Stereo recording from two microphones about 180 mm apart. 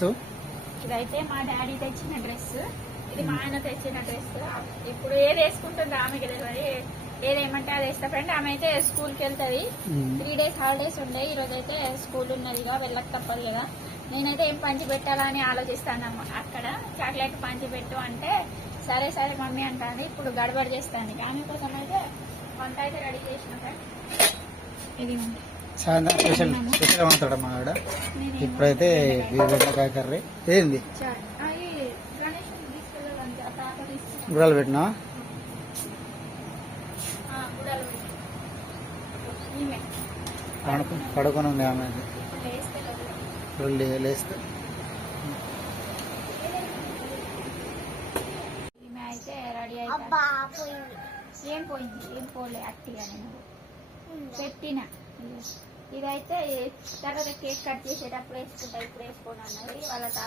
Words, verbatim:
ఇదైతే మా డాడీ తెచ్చిన డ్రెస్, ఇది మా ఆయన తెచ్చిన డ్రెస్. ఇప్పుడు ఏది వేసుకుంటుంది ఆమెకి తెలియదు, ఏదేమంటే అది వేస్తా ఫ్రెండ్. ఆమె అయితే స్కూల్ కి వెళ్తుంది, త్రీ డేస్ హాలిడేస్ ఉండే, ఈ రోజు అయితే స్కూల్ ఉన్నది వెళ్ళక తప్పదు కదా. నేనైతే ఏం పంచి పెట్టాలా అని ఆలోచిస్తాను. అక్కడ చాక్లెట్ పంచి పెట్టు అంటే సరే సరే మమ్మీ అంటాను. ఇప్పుడు గడబడి చేస్తాను, ఆమె కోసం అయితే వంట అయితే రెడీ చేసిన ఫ్రెండ్. ఇది స్పెషల్ స్పెషల్ వంటాడు మా ఆవిడ. ఇప్పుడైతే బీరకాయ కర్రీ ఏంది గుడాలు పెట్టినా పడుకు పడుకొని ఉంది ఆమె లేస్తే. ఈమె అయితే రెడీ అయితే ఏం పోయింది, ఏం పోలే అట్టిగా నేను పెట్టిన. ఇదైతే తర్వాత కేక్ కట్ చేసేటప్పుడు వేసుకుంటా, ఇప్పుడు వేసుకోను అన్నది వాళ్ళ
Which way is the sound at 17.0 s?
5° left (ahead or behind).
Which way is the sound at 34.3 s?
Centre (ahead or behind).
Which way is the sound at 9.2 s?
15° left (ahead or behind).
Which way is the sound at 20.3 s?
30° left (ahead or behind).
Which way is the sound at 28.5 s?
5° left (ahead or behind).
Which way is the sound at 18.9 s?
25° left (ahead or behind).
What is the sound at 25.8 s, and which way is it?
Speech, centre (ahead or behind).